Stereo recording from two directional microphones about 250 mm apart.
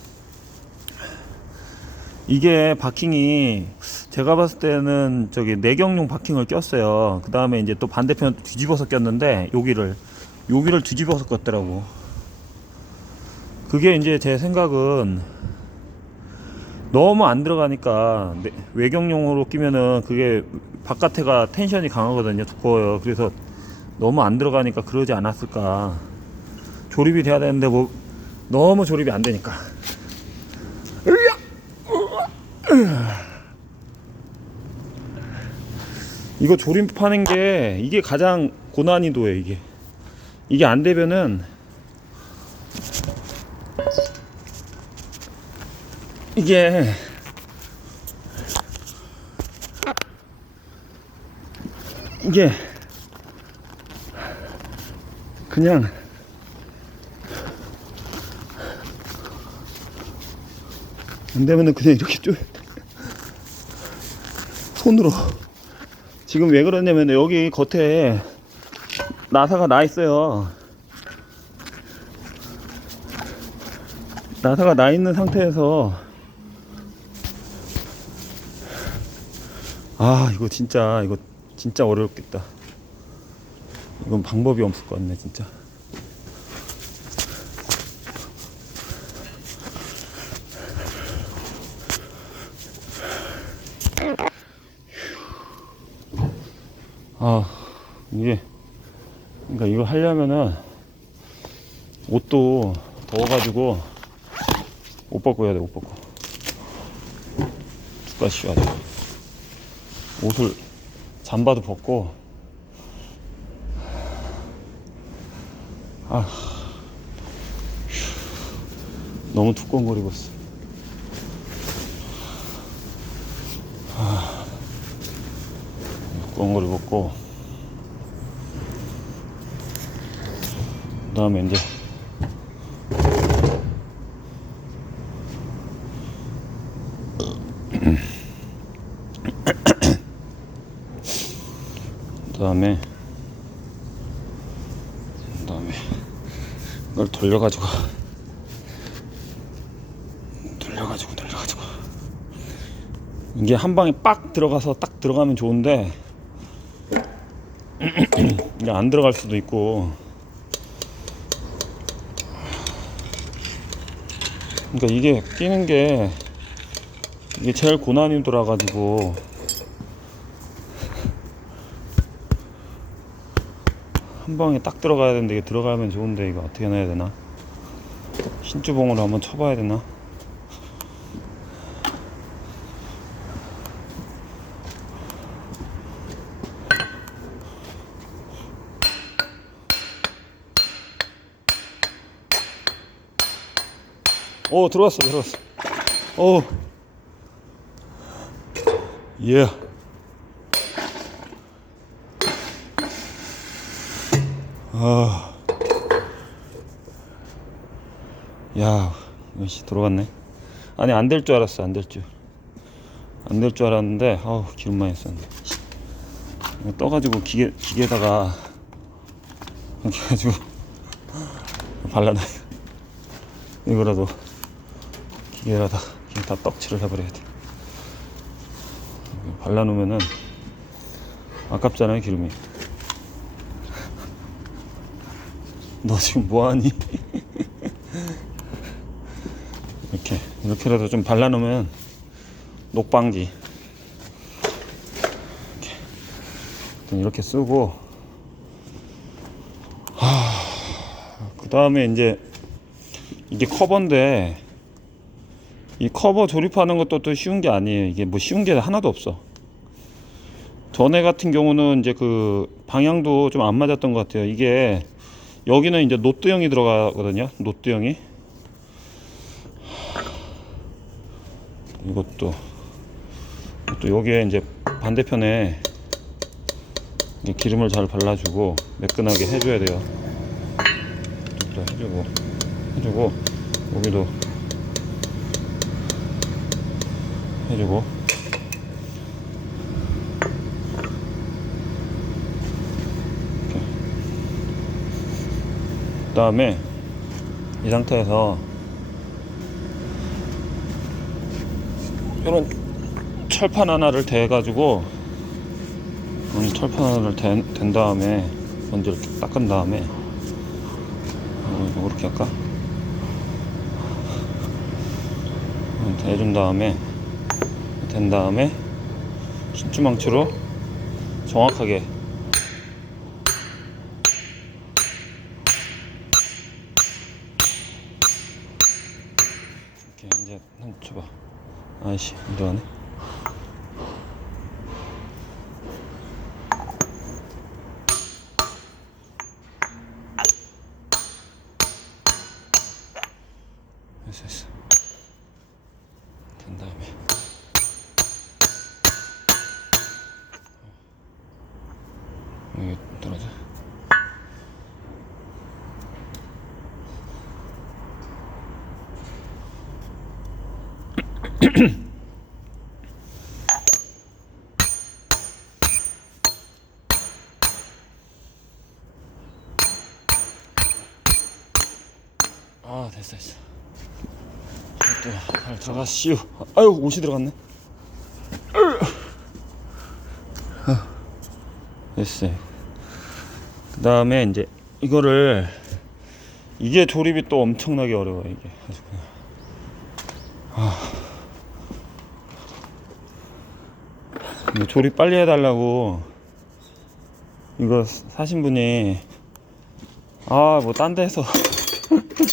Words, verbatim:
이게 바킹이 제가 봤을 때는 저기 내경용 바킹을 꼈어요. 그 다음에 이제 또 반대편 뒤집어서 꼈는데 여기를 여기를 뒤집어서 꼈더라고. 그게 이제 제 생각은 너무 안 들어가니까 외경용으로 끼면은 그게 바깥에가 텐션이 강하거든요. 두꺼워요. 그래서 너무 안 들어가니까 그러지 않았을까. 조립이 돼야 되는데 뭐 너무 조립이 안 되니까. 이거 조립하는 게 이게 가장 고난이도예요. 이게 이게 안 되면은 이게 이게 그냥 안 되면은 그냥 이렇게 좀 손으로. 지금 왜 그러냐면 여기 겉에 나사가 나 있어요. 나사가 나 있는 상태에서 아 이거 진짜 이거 진짜 어렵겠다. 이건 방법이 없을 것 같네 진짜. 아 이게 그러니까 이거 하려면은 옷도 더워가지고 옷 벗고 해야 돼. 옷 벗고 두까지 씌워야 돼. 옷을 잠바도 벗고. 아 너무 두꺼운 걸 입었어. 아, 두꺼운 걸 입었고 그 다음에 이제 그 다음에 그 다음에 이걸 돌려가지고 돌려가지고 돌려가지고 이게 한 방에 빡 들어가서 딱 들어가면 좋은데 이게 안 들어갈 수도 있고. 그러니까 이게 끼는 게 이게 제일 고난이도라 가지고 한 방에 딱 들어가야 되는데 이게 들어가면 좋은데 이거 어떻게 해야 되나? 신주봉으로 한번 쳐봐야 되나? 오 들어왔어 들어왔어. 오 예. 아, 야, 역시 들어갔네. 아니, 안 될 줄 알았어. 안 될 줄. 안 될 줄 알았는데, 아우, 기름 많이 썼네. 떠가지고 기계, 기계에다가, 이렇게 해가지고, 발라놔요. 이거라도, 기계에다, 기계 다 떡칠을 해버려야 돼. 발라놓으면은, 아깝잖아요, 기름이. 너 지금 뭐하니? 이렇게 이렇게라도 좀 발라놓으면 녹방지 이렇게, 이렇게 쓰고, 그 다음에 이제 이게 커버인데, 이 커버 조립하는 것도 또 쉬운 게 아니에요. 이게 뭐 쉬운 게 하나도 없어. 전에 같은 경우는 이제 그 방향도 좀 안 맞았던 것 같아요. 이게 여기는 이제 노트형이 들어가거든요. 노트형이. 이것도 또 여기에 이제 반대편에 기름을 잘 발라주고 매끈하게 해줘야 돼요. 또 해주고 해주고 여기도 해주고. 그 다음에 이 상태에서 이런 철판 하나를 대 가지고 철판 하나를 댄, 댄 다음에 먼저 이렇게 닦은 다음에 어, 이렇게 할까? 대준 다음에 댄 다음에 신주망치로 정확하게 이렇게 이제 한 줘봐. 아이씨, 안 들어가네. 됐어, 됐어. 된 다음에. 여기 떨어져. 아, 됐어, 됐어. 잘 들어가시오. 아유, 옷이 들어갔네. 됐어요. 그 다음에 이제 이거를, 이게 조립이 또 엄청나게 어려워요. 이게 아주 그냥. 아. 조립 빨리 해달라고 이거 사신 분이, 아, 뭐 딴 데서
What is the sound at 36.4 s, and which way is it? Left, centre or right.
A man's voice, centre.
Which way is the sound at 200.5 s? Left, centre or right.
Centre.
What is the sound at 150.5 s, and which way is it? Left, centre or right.
Whispering, centre.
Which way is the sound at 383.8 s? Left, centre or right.
Centre.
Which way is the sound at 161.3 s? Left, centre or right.
Centre.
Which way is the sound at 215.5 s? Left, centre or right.
Centre.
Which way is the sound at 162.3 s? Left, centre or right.
Centre.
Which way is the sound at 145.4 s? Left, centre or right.
Centre.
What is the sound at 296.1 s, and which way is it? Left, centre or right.
Speech, centre.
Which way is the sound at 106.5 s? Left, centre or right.
Centre.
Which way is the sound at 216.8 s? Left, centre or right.
Centre.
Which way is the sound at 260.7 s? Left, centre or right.
Centre.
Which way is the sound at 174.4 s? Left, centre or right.
Centre.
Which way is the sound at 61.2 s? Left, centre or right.
Centre.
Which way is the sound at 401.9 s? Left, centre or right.
Centre.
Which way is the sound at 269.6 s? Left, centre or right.
Centre.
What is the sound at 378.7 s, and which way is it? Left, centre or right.
Dog, centre.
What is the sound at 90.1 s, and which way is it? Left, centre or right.
Dog, centre.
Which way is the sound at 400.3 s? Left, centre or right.
Centre.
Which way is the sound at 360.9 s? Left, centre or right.
Centre.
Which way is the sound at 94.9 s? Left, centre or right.
Centre.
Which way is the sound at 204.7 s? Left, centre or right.
Centre.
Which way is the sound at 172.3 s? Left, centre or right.
Centre.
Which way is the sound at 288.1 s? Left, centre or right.
Right.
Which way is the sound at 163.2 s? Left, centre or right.
Right.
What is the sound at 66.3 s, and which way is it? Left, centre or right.
Speech, centre.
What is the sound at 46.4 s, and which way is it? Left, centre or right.
Speech, centre.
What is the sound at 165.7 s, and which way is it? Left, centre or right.
Speech, centre.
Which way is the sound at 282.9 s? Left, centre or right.
Centre.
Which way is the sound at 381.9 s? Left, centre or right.
Centre.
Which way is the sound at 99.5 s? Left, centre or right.
Centre.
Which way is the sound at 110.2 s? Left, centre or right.
Centre.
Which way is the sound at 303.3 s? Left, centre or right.
Centre.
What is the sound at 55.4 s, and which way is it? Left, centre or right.
Speech, centre.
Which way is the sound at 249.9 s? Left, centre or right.
Centre.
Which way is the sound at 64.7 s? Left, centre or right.
Centre.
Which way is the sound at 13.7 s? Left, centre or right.
Centre.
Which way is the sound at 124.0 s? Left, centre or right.
Centre.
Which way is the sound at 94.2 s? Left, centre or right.
Centre.